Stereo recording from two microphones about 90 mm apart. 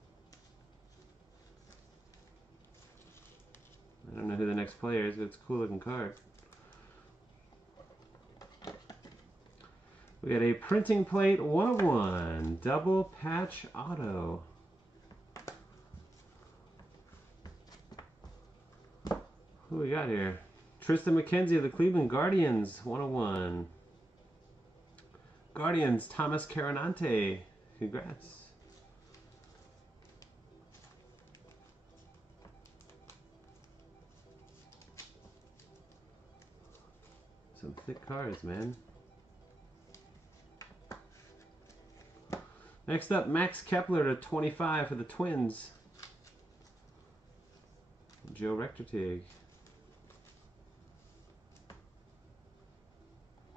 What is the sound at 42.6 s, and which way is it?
Speech, 20° left (ahead or behind).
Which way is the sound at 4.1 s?
20° left (ahead or behind).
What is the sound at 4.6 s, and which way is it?
Speech, 15° left (ahead or behind).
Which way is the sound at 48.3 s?
15° left (ahead or behind).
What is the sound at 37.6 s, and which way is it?
Speech, 20° left (ahead or behind).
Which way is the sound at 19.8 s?
15° left (ahead or behind).